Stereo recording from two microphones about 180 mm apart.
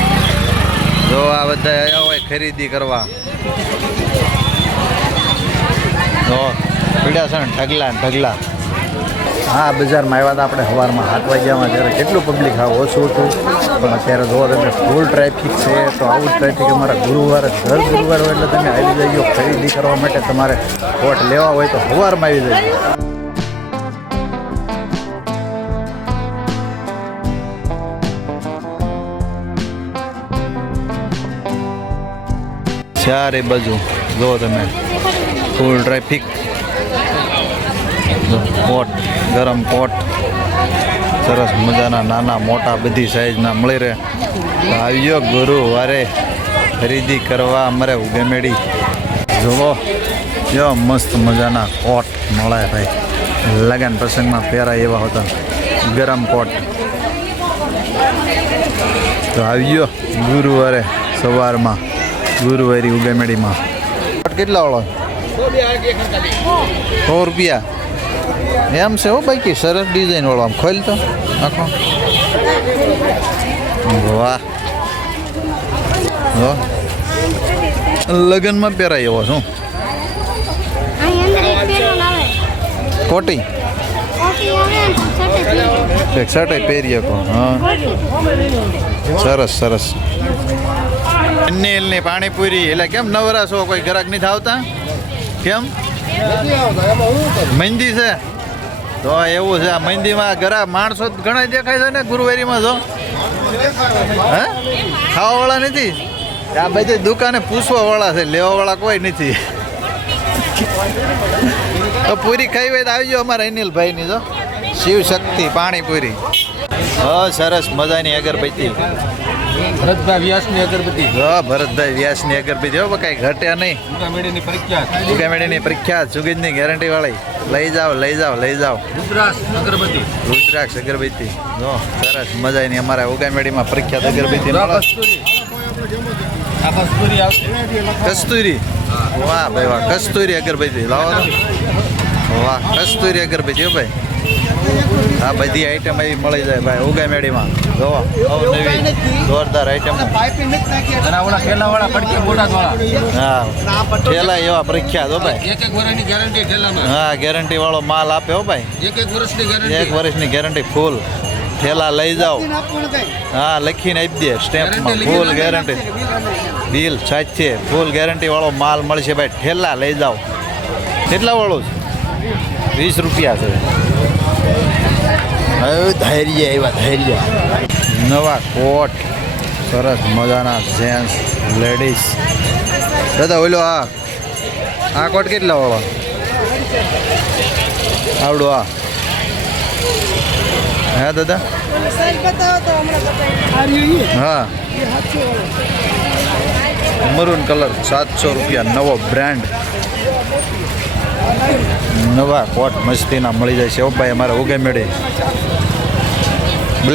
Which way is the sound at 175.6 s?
5° left (ahead or behind).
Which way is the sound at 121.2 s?
Centre (ahead or behind).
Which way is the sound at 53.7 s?
5° right (ahead or behind).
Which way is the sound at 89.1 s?
Centre (ahead or behind).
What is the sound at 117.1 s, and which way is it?
Speech, centre (ahead or behind).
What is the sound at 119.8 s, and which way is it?
Speech, 40° left (ahead or behind).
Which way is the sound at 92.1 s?
Centre (ahead or behind).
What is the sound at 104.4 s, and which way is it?
Speech, 5° left (ahead or behind).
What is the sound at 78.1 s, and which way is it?
Speech, centre (ahead or behind).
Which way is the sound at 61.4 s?
5° right (ahead or behind).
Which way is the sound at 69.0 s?
5° right (ahead or behind).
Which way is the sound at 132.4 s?
Centre (ahead or behind).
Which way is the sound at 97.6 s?
5° right (ahead or behind).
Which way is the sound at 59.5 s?
10° right (ahead or behind).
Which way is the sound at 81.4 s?
80° left.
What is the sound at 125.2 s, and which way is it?
Speech, 5° right (ahead or behind).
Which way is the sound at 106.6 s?
20° left (ahead or behind).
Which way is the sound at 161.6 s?
Centre (ahead or behind).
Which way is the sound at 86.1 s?
10° left (ahead or behind).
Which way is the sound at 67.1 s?
Centre (ahead or behind).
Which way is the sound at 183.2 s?
Centre (ahead or behind).